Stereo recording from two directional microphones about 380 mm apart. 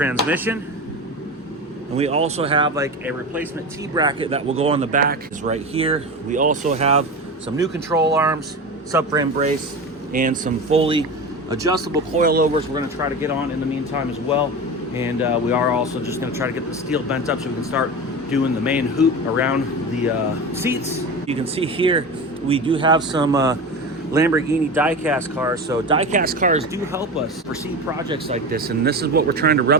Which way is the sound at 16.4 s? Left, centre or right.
Centre.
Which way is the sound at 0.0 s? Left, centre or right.
Centre.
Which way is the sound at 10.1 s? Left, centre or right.
Right.